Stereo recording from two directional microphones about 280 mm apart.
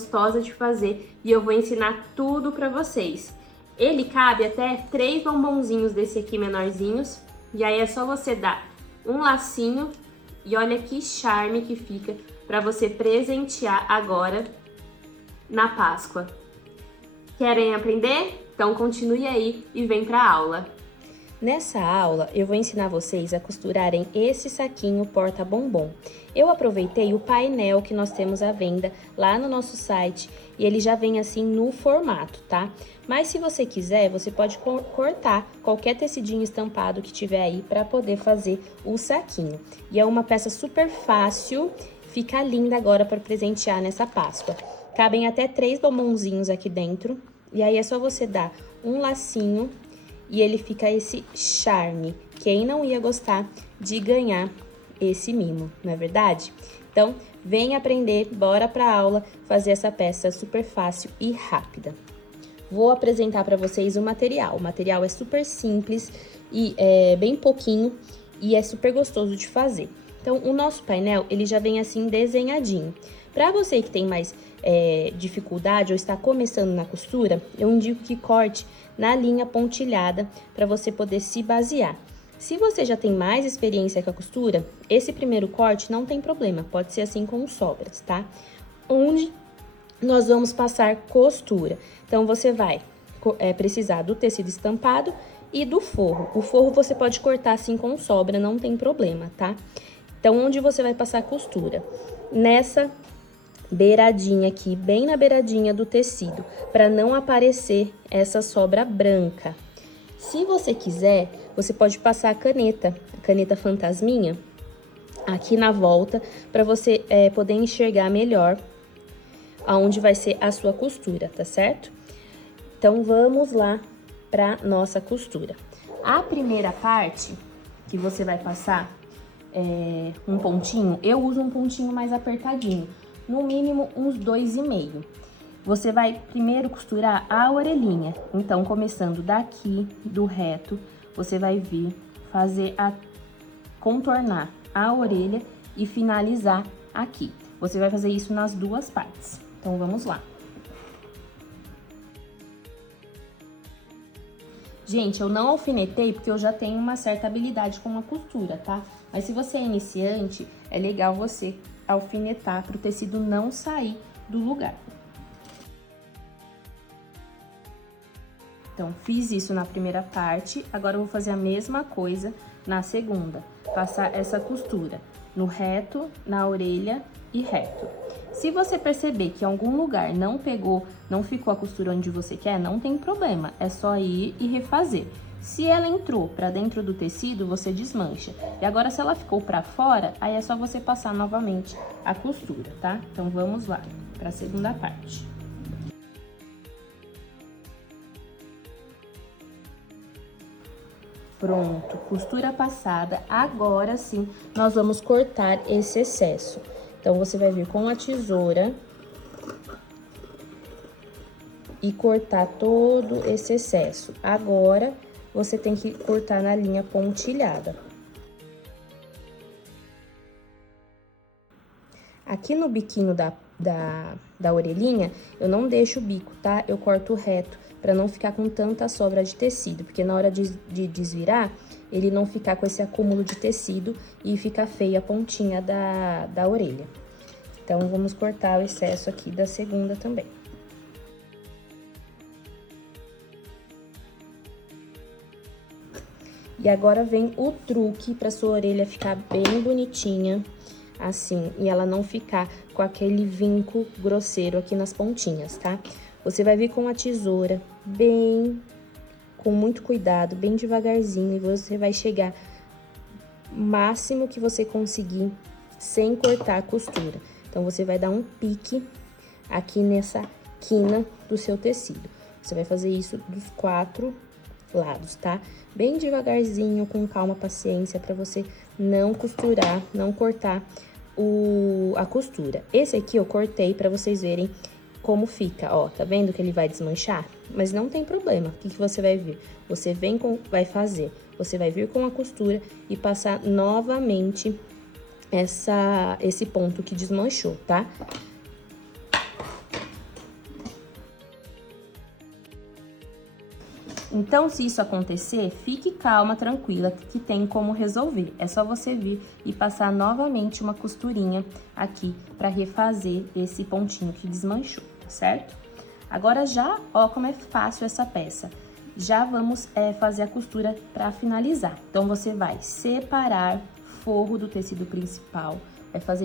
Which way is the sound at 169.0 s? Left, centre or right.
Centre.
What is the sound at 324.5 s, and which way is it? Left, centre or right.
A woman's voice, centre.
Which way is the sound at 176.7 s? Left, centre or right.
Left.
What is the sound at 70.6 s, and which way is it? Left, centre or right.
A woman's voice, left.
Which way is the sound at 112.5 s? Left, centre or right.
Left.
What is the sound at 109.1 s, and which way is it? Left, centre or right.
A woman's voice, left.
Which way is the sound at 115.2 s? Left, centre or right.
Left.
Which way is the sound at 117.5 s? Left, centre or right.
Left.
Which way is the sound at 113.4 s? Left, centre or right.
Left.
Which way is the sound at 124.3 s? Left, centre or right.
Centre.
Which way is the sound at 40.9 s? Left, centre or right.
Left.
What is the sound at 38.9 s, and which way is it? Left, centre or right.
A woman's voice, centre.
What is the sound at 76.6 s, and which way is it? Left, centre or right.
A woman's voice, left.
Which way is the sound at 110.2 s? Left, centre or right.
Centre.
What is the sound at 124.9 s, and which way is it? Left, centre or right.
Speech, left.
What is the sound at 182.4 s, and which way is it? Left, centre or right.
A woman's voice, centre.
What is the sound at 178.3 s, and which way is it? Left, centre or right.
A woman's voice, centre.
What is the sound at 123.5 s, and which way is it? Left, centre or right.
Speech, left.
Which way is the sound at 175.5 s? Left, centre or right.
Centre.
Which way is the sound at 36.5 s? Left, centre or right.
Left.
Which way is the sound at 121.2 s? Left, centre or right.
Left.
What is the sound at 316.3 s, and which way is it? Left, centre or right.
A woman's voice, centre.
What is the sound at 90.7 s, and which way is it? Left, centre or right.
A woman's voice, left.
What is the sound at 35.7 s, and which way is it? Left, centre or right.
Speech, left.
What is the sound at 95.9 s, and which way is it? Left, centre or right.
A woman's voice, left.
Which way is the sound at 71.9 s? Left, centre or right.
Left.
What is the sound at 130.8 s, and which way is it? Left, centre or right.
Speech, left.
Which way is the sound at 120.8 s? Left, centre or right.
Centre.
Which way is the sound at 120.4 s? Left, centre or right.
Left.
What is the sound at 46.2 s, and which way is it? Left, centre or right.
Speech, left.